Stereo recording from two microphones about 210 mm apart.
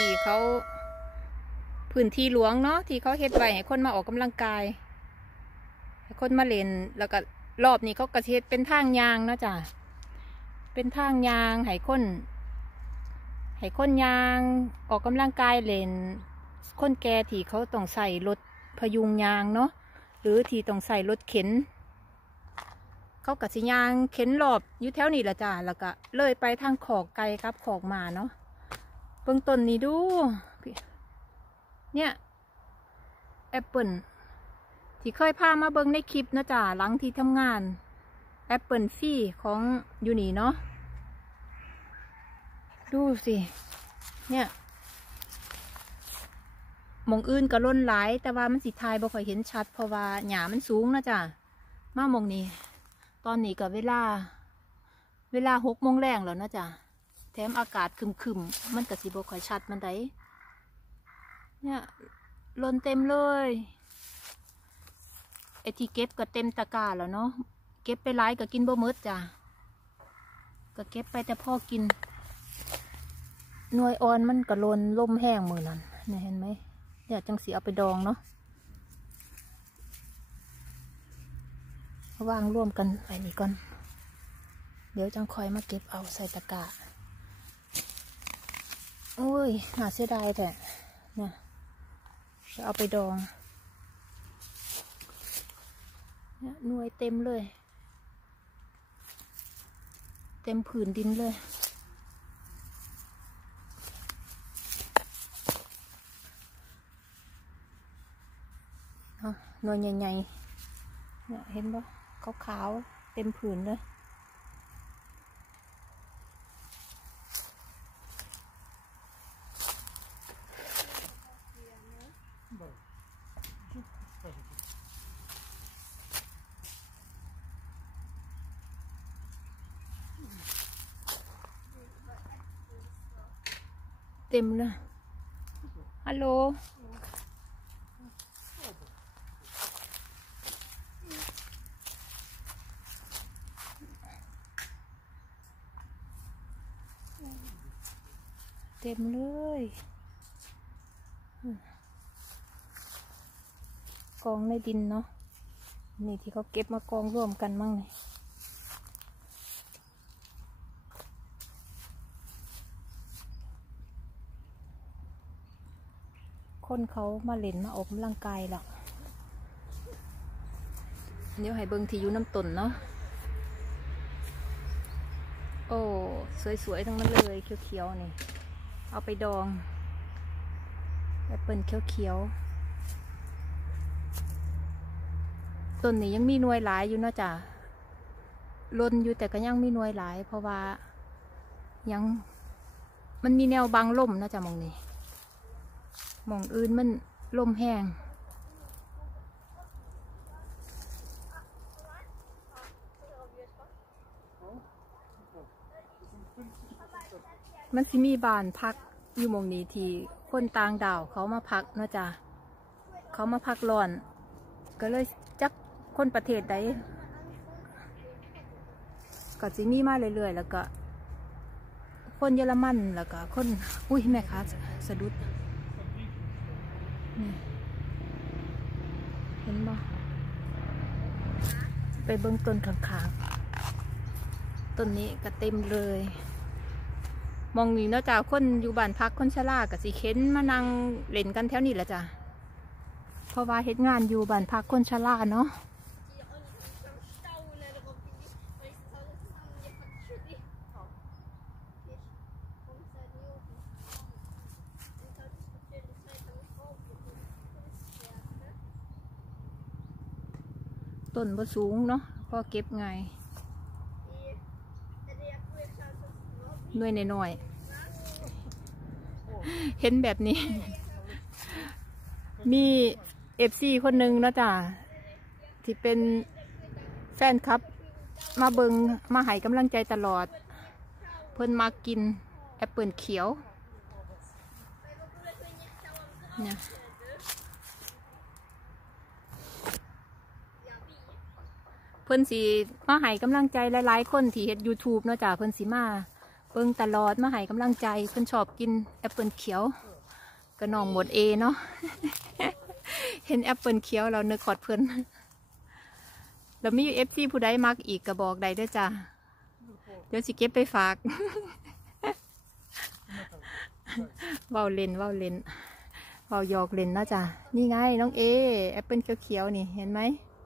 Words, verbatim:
ที่เขาพื้นที่หลวงเนาะที่เขาเฮ็ดไว้ให้คนมาออกกำลังกายให้คนมาเล่นแล้วก็รอบนี้เขากระเฮ็ดเป็นทางยางเนาะจ้ะเป็นทางยางให้คนให้คนยางออกกำลังกายเล่นคนแก่ที่เขาต้องใส่รถพยุงยางเนาะหรือที่ต้องใส่รถเข็นเขากระสิยางเข็นรอบอยู่แถวนี้ละจ้ะแล้วก็เลยไปทางขอกไก่ครับขอกมาเนาะเบื้องต้นนี้ดูเนี่ยแอปเปิลที่เคยพามาเบิ้งในคลิปนะจ้ะหลังที่ทำงานแอปเปิลฟรีของยูนี่เนาะดูสิเนี่ยมองอื่นก็ล้นหลายแต่ว่ามันสีทายบ่ค่อยเห็นชัดเพราะว่าหญ้ามันสูงนะจ้ะมามองนี้ตอนนี้กับเวลาเวลาหกโมงแรงแล้วนะจ้ะแถมอากาศคึมๆมันก็สิบ่ค่อยชัดมันได้เนี่ยล้นเต็มเลยไอที่เก็บก็เต็มตะกร้าแล้วเนาะเก็บไปหลายก็กินบ่หมดจ้ะก็เก็บไปแต่พ่อกินหน่วยอ่อนมันก็ล้นลมแห้งมือนั่นเนี่ยเห็นไหมเดี๋ยวจังสีเอาไปดองเนาะวางร่วมกันไปนี่ก่อนเดี๋ยวจังคอยมาเก็บเอาใส่ตะกร้าโอ้ยน่าเสียดายแต่เนี่ยจะเอาไปดองเนี่ยหน่วยเต็มเลยเต็มผืนดินเลยหน่วยใหญ่ๆเนี่ยเห็นปะขาวๆเต็มผืนเลยเต็มเลยฮัลโหลเต็มเลยกองในดินเนาะนี่ที่เขาเก็บมากองร่วมกันมั่งเลย คนเขามาเล่นมาออกกำลังกายแล้วเดี๋ยวให้เบิ่งที่อยู่น้ำต้นเนาะโอ้สวยๆทั้งนั้นเลยเขียวๆนี่เอาไปดองแอปเปิลเขียวๆต้นนี้ยังมีหน่วยหลายอยู่เนาะจ้ะล้นอยู่แต่ก็ยังมีหน่วยหลายเพราะว่ายังมันมีแนวบังลมเนาะจ้ะมองนี้มองอื่นมันลมแห้งมันสิมีบ้านพักอยู่มองนี้ที่คนต่างดาวเขามาพักเนาะจ้ะเขามาพักร้อนก็เลยจักคนประเทศใดก็สิมีมาเรื่อยๆแล้วก็คนเยอรมันแล้วก็คนอุ้ยแม่ค้าสะดุดนี่เห็นบ่ไปเบิ่งต้นข้างๆต้นนี้ก็เต็มเลยมองนี่เนาะจ้าคนอยู่บ้านพักคนชรากับสิเข็นมานั่งเล่นกันแถวนี้แหละจ้ะเพราะว่าเฮ็ดงานอยู่บ้านพักคนชราเนาะต้นบ่สูงเนาะพอเก็บไงหน่วยน้อยๆเห็นแบบนี้มีเอฟซีคนหนึ่งนะจ้ะที่เป็นแฟนคลับมาเบิงมาให้กำลังใจตลอดเพิ่นมากินแอปเปิลเขียวเนี่ยเพิ่นสีมาให้กำลังใจหลายๆคนที่เฮ็ด ยูทูบ เนาะจ้ะเพิ่นสีมาเบิ่งตลอดมาให้กำลังใจเพิ่นชอบกินแอปเปิลเขียวก็น้องหมดเอเนาะ เห็นแอปเปิลเขียวเราเนื้อขอดเพิ่นแล้วมีเอฟซีผู้ใดมักอีกก็บอกได้ด้วยจ้ะเดี๋ยวสิเก็บไปฝาก เว้าเล่นเว้าเล่นเว้าหยอกเล่นเนาะจ้ะนี่ไงน้องเอแอปเปิลเขียวๆนี่เห็นไหม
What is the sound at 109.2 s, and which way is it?
Speech, 10° right (ahead or behind).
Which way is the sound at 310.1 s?
Centre (ahead or behind).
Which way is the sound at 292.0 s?
Centre (ahead or behind).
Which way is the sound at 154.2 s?
10° right (ahead or behind).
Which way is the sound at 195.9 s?
5° right (ahead or behind).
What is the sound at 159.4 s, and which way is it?
Zipper, 25° right (ahead or behind).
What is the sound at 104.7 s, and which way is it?
Walk, 25° right (ahead or behind).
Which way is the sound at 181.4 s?
Centre (ahead or behind).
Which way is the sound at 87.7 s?
30° right (ahead or behind).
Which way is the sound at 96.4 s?
5° left (ahead or behind).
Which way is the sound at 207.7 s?
10° right (ahead or behind).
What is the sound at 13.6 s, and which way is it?
Speech, 5° right (ahead or behind).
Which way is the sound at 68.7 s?
Centre (ahead or behind).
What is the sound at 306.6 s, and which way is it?
Speech, 5° right (ahead or behind).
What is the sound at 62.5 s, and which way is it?
Speech, centre (ahead or behind).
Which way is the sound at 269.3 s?
Centre (ahead or behind).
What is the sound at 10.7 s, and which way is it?
Speech, 5° right (ahead or behind).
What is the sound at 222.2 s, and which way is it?
Speech, 5° right (ahead or behind).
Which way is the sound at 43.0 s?
5° left (ahead or behind).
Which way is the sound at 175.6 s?
5° right (ahead or behind).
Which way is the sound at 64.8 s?
10° left (ahead or behind).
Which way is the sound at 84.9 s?
15° right (ahead or behind).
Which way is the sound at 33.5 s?
5° left (ahead or behind).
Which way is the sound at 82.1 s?
15° right (ahead or behind).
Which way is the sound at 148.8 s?
Centre (ahead or behind).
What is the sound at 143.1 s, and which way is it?
Walk, 20° right (ahead or behind).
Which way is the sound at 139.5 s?
5° right (ahead or behind).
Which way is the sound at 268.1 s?
10° right (ahead or behind).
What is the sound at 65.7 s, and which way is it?
Speech, centre (ahead or behind).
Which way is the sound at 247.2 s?
35° left (ahead or behind).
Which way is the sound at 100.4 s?
Centre (ahead or behind).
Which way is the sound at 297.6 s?
Centre (ahead or behind).